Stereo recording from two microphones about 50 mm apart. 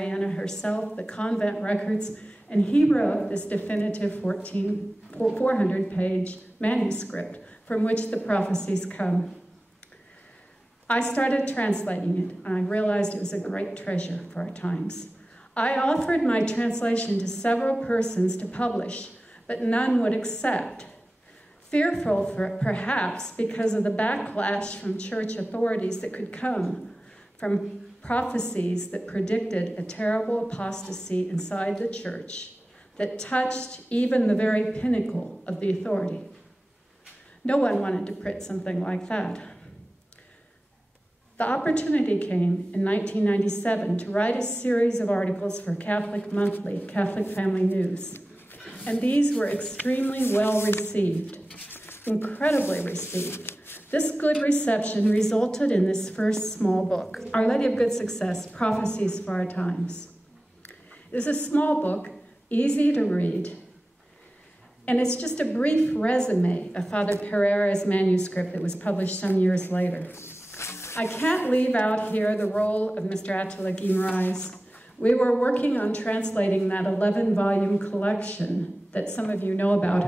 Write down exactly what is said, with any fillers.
Diana herself, the convent records, and he wrote this definitive four hundred page manuscript from which the prophecies come. I started translating it, and I realized it was a great treasure for our times. I offered my translation to several persons to publish, but none would accept. Fearful, for, perhaps, because of the backlash from church authorities that could come from prophecies that predicted a terrible apostasy inside the church that touched even the very pinnacle of the authority. No one wanted to print something like that. The opportunity came in nineteen ninety-seven to write a series of articles for Catholic Monthly, Catholic Family News, and these were extremely well received, incredibly received. This good reception resulted in this first small book, Our Lady of Good Success, Prophecies for Our Times. It's a small book, easy to read, and it's just a brief resume of Father Pereira's manuscript that was published some years later. I can't leave out here the role of Mister Attila Guimaraes. We were working on translating that eleven volume collection that some of you know about,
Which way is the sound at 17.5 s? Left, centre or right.
Left.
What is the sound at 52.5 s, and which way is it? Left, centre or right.
Speech, left.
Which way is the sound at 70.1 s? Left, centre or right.
Left.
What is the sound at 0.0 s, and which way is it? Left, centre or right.
A woman's voice, centre.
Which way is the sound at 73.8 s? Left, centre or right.
Left.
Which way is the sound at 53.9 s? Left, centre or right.
Left.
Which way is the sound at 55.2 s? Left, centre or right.
Centre.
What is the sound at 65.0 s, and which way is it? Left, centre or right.
A woman's voice, centre.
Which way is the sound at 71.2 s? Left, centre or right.
Left.